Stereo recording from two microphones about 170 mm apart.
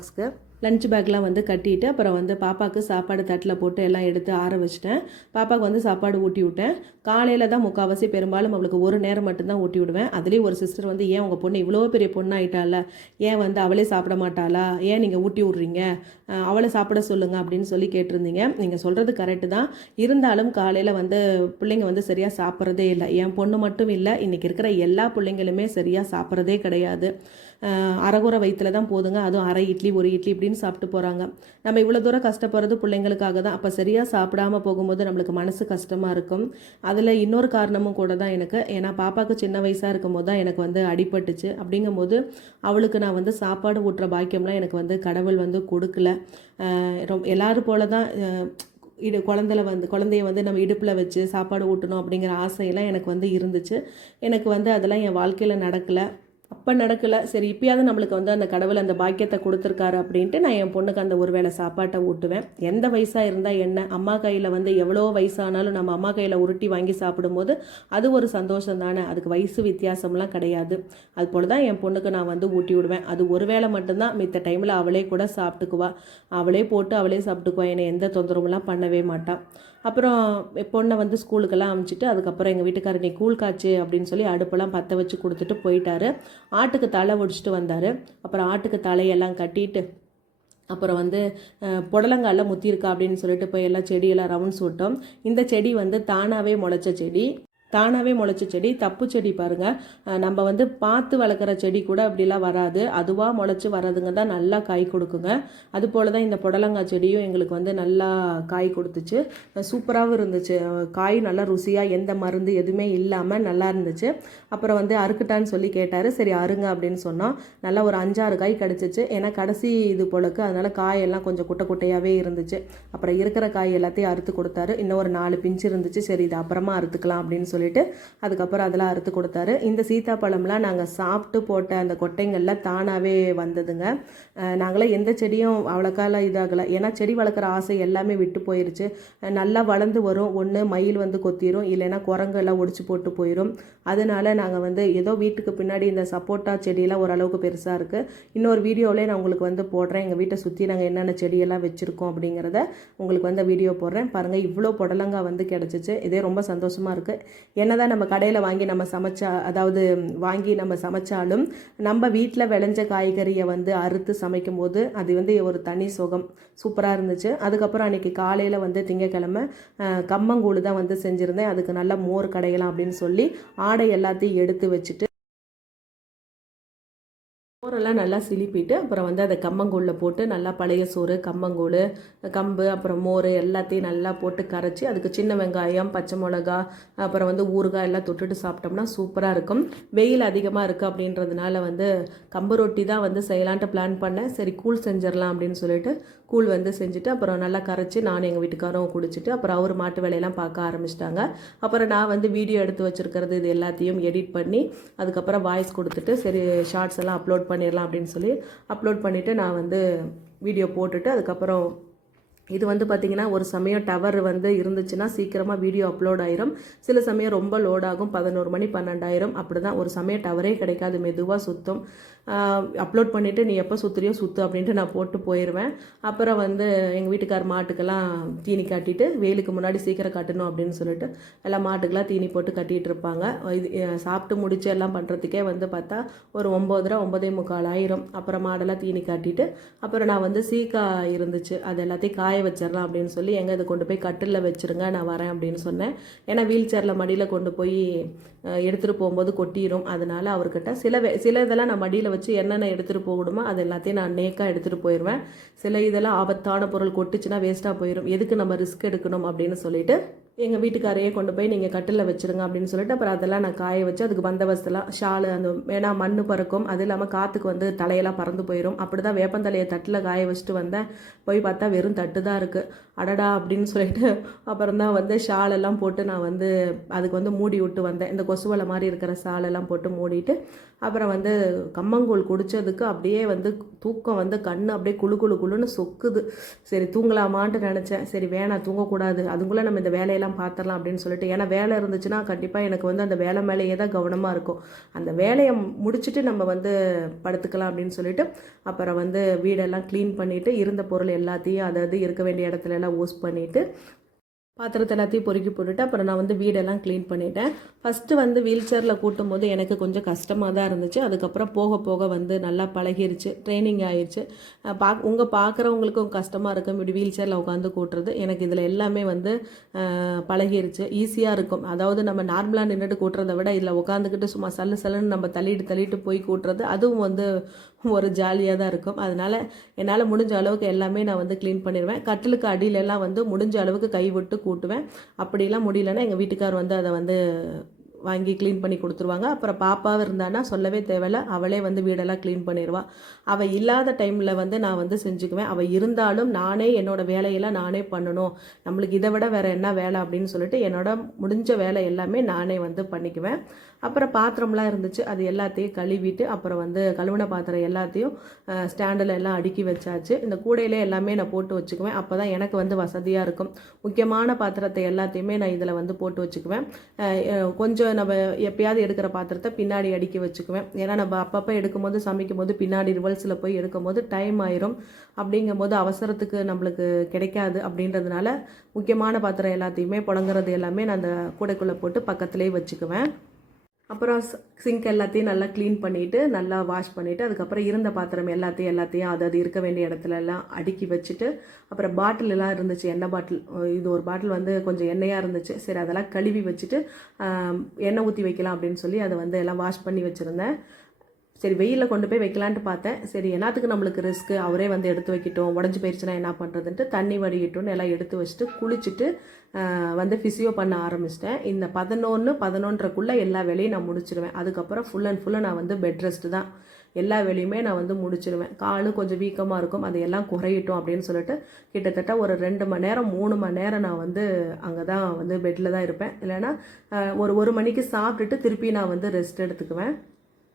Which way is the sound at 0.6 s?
45° right (ahead or behind).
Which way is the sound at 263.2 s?
25° right (ahead or behind).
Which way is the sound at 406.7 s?
20° right (ahead or behind).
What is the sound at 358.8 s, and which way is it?
Speech, 25° right (ahead or behind).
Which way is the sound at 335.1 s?
25° right (ahead or behind).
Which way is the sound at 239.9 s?
25° right (ahead or behind).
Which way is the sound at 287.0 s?
20° right (ahead or behind).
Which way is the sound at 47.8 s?
45° right (ahead or behind).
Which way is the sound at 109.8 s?
20° right (ahead or behind).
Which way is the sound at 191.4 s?
30° right (ahead or behind).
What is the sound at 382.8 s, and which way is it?
A woman's voice, 20° right (ahead or behind).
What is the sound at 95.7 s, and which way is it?
Speech, 30° right (ahead or behind).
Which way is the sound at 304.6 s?
30° right (ahead or behind).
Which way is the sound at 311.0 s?
40° right (ahead or behind).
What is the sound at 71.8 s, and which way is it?
Speech, 35° right (ahead or behind).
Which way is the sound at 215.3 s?
20° right (ahead or behind).